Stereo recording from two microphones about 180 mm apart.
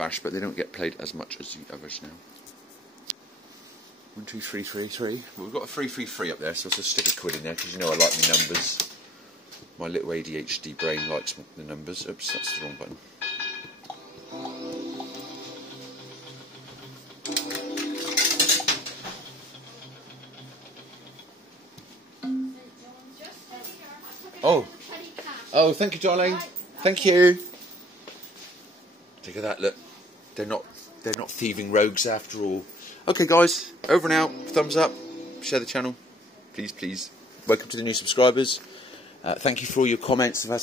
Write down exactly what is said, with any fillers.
Ash, but they don't get played as much as the others now. One, two, three, three, three. Well, we've got a three, three, three up there, so let's just stick a quid in there because you know I like my numbers. My little A D H D brain likes the numbers. Oops, that's the wrong button. Oh, oh, thank you, darling. Thank you. Look at that. Look, they're not, they're not thieving rogues after all. Okay, guys, over and out. Thumbs up. Share the channel, please, please. Welcome to the new subscribers. Uh, thank you for all your comments. I've had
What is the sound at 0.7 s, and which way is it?
Speech, 5° left (ahead or behind).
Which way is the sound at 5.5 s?
Centre (ahead or behind).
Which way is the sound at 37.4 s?
15° left (ahead or behind).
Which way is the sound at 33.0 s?
20° left (ahead or behind).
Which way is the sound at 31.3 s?
40° left (ahead or behind).